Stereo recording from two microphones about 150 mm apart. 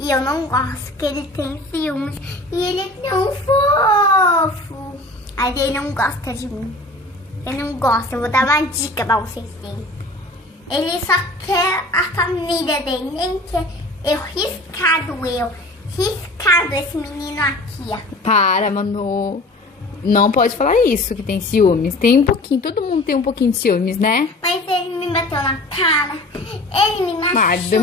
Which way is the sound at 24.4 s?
35° left (ahead or behind).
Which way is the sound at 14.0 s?
25° left (ahead or behind).